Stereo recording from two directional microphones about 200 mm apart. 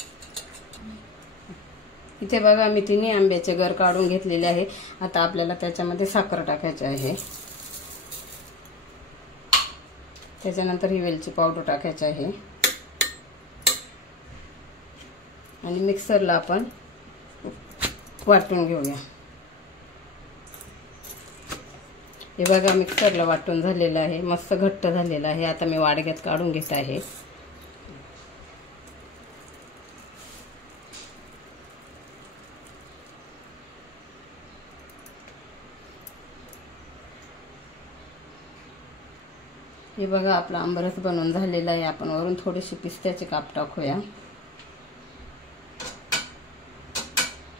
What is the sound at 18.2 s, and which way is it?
Speech, 40° left (ahead or behind).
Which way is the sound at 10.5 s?
35° left (ahead or behind).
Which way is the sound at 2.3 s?
35° left (ahead or behind).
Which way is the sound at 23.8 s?
35° left (ahead or behind).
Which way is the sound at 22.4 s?
40° left (ahead or behind).